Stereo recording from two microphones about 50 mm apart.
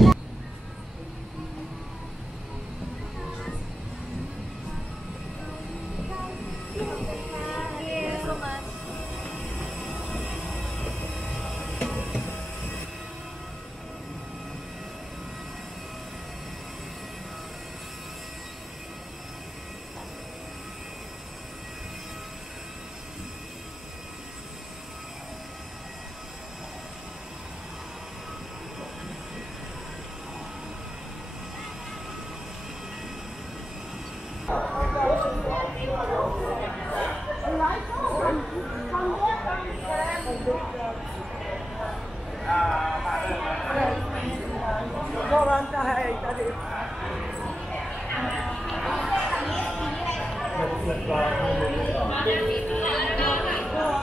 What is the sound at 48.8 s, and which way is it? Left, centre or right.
Chatter, centre.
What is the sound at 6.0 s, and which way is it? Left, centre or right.
Train, centre.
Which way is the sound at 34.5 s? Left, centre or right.
Centre.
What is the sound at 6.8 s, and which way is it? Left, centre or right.
Train, centre.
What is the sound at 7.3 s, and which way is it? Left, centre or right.
Music, centre.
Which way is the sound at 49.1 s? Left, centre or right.
Centre.